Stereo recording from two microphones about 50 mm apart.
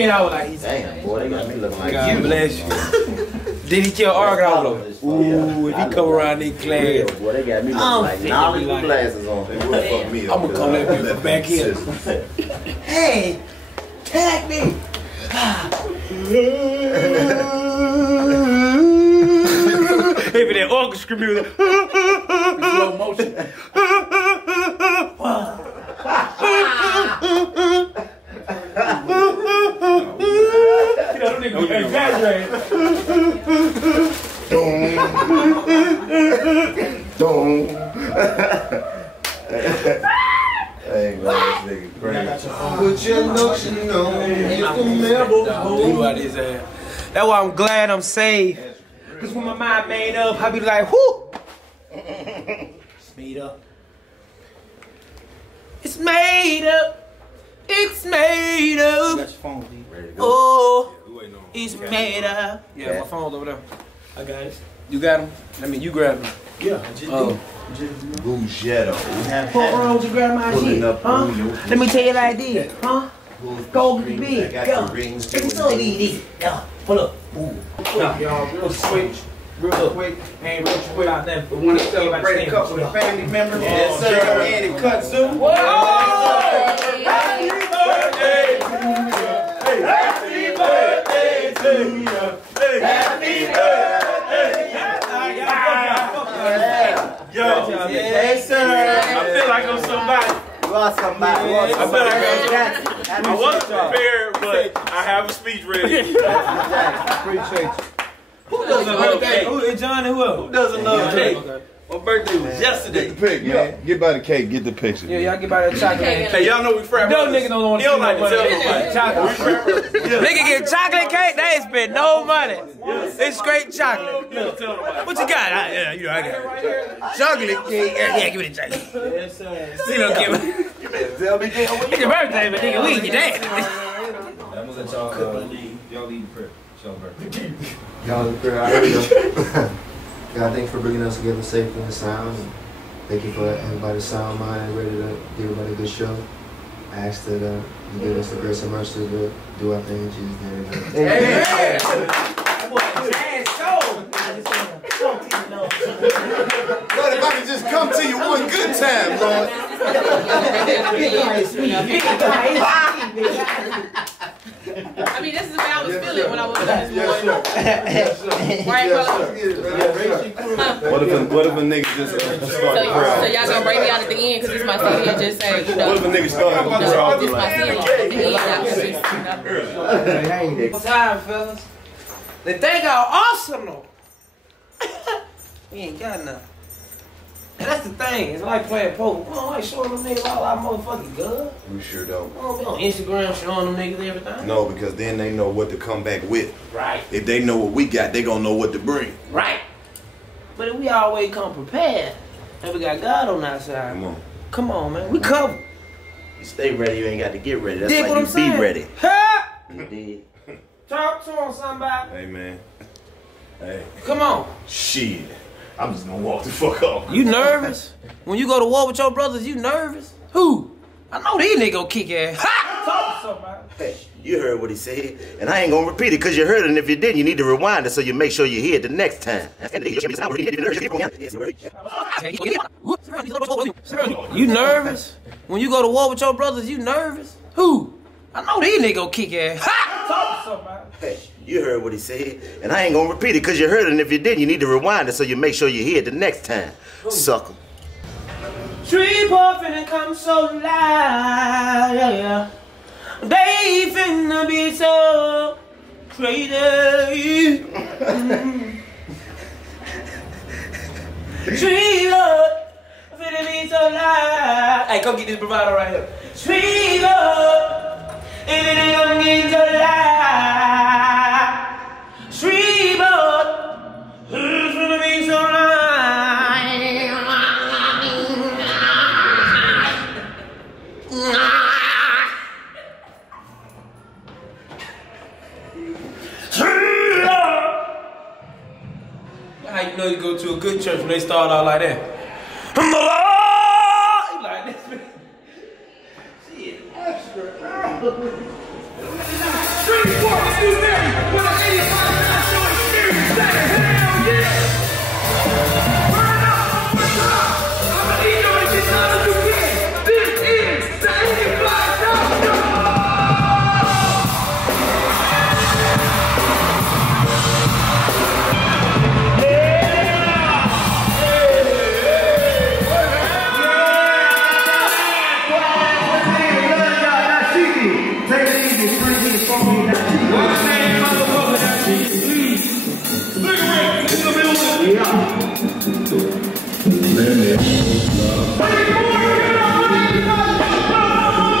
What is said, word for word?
Damn, boy, they got me looking like God you. Bless you. Did he kill Argyle? Ooh, if he come around they class. Boy, they got me looking like knowledge with glasses on. They would fuck me up. I'm gonna call that bitch back here. Hey, tag me. Maybe that orchestra music. Slow motion. You know, them niggas exaggerating. Don't. Hey, man, this nigga crazy. Put your notion on. That's why I'm glad I'm saved. Cause when my mind made up, I be like, whoo! It's made up. It's made up. It's made up. Got your phone, D. Ready to go. Oh, yeah, it's made up. Yeah, yeah, my phone's over there. I got it. You got him? I mean, you grabbed him. Yeah, I just oh. did. Bougetto. What wrong with you grab my shit? Huh? Let me tell you like this, huh? Go get me. Go. It's so easy. Go. Pull up. Ooh. Nah, y'all, real quick, real quick, ain't real quick out there. We want to celebrate a couple of family members. Yes, sir. Andy Kutsu. Whoa! Happy birthday to you. Happy birthday to you. Happy birthday. Yo, yes, sir. I feel like I'm somebody. You are somebody. I feel like I'm somebody. I wasn't prepared, but I have a speech ready. Appreciate you. Who doesn't love cake? Who, John and who else? Who doesn't love cake? Okay. My birthday was man. yesterday. Get the pic, man. Yeah. Get by the cake. Get the picture. Yeah, y'all get by that chocolate. Hey, y'all know we frat brothers. No nigga don't want to see no money. Chocolate. Nigga get chocolate cake, they ain't spend no money. It's straight chocolate. What you got? I, yeah, you know, I got it. Chocolate cake. Yeah, yeah, give me the chocolate. Yes, sir. See, don't give me. You better tell me, it's your birthday, but nigga, we your dad. I'm gonna let y'all leave. Y'all leave the prayer. Y'all birthday. Y'all leave the prayer. I already know. God, thanks for bringing us together safely and sound. And thank you for everybody's sound mind and ready to give everybody a good show. I ask that uh, you give us the grace and mercy to do our thing in Jesus' name. Amen. Lord, if I could just come to you one good time, Lord. I mean, this is the way I was yes, feeling sir. when I was this yes, morning. Yes, right, yes, huh? What if a, what if a nigga just uh, start so, so y'all gonna break me out at the end because it's my C D and just say, you know. What if a nigga start to draw? This my C D at the end. I can just, you know. Time, fellas. They think I'm awesome, though. We ain't got nothing. And that's the thing. It's like playing poker. We don't like showing them niggas all our motherfucking good. We sure don't. We don't be on Instagram showing them niggas everything. No, because then they know what to come back with. Right. If they know what we got, they gonna know what to bring. Right. But if we always come prepared, and we got God on our side. Come on. Come on, man. We covered. You stay ready, you ain't got to get ready. That's why you saying? Be ready. Ha! You did. Talk to him, somebody. Hey, man. Hey. Come on. Shit. I'm just gonna walk the fuck off. You nervous? When you go to war with your brothers, you nervous? Who? I know these niggas gonna kick ass. Ha! Talk to somebody. Hey, you heard what he said, and I ain't gonna repeat it because you heard it, and if you didn't, you need to rewind it so you make sure you hear it the next time. You nervous? When you go to war with your brothers, you nervous? Who? I know these niggas gonna kick ass. Ha! Talk to somebody. Hey, you heard what he said, and I ain't gonna repeat it because you heard it, and if you didn't, you need to rewind it so you make sure you hear it the next time. Ooh. Sucker. Tree boy finna come so loud, yeah, yeah. They finna be so crazy. Mm. Tree boy finna be so loud. Hey, come get this bravado right here. Tree boy. If it don't get to lie, street boat, who's gonna be so light? How you know you go to a good church when they start out like that? Like this. Shit, extra. Street Walkers New Mary with an eighty-five national experience. Say hell yeah! Burn up on the top. I'm gonna eat on it as loud as you can. This is the eighty-five national. Yeah.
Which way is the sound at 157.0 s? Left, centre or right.
Centre.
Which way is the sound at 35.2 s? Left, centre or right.
Centre.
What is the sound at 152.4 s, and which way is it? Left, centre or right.
Clapping, centre.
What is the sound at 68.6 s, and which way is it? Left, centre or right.
Speech, centre.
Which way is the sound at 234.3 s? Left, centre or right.
Right.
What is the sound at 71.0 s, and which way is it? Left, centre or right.
Speech, right.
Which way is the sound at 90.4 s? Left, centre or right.
Centre.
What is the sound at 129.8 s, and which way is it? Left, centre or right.
Speech, centre.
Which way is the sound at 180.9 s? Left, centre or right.
Centre.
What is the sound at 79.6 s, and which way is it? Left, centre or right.
A man's voice, centre.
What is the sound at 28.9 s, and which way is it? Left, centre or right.
Singing, centre.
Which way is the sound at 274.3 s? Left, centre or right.
Centre.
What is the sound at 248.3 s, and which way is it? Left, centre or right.
Music, centre.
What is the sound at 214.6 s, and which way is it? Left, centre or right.
Speech, centre.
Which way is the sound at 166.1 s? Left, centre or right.
Centre.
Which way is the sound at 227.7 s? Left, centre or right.
Centre.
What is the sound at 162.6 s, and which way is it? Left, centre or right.
Speech, centre.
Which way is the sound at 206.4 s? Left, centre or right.
Centre.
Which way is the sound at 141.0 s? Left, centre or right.
Centre.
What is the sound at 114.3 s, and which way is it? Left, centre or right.
Speech, right.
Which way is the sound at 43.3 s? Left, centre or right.
Centre.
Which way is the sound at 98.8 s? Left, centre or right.
Centre.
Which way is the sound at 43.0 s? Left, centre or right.
Centre.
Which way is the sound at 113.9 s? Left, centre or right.
Centre.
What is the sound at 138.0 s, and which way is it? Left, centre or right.
Speech, centre.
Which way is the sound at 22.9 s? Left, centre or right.
Right.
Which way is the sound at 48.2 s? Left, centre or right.
Right.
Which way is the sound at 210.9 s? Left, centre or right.
Right.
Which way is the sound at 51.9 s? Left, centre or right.
Centre.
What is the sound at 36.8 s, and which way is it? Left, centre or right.
Chuckle, right.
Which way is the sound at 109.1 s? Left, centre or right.
Centre.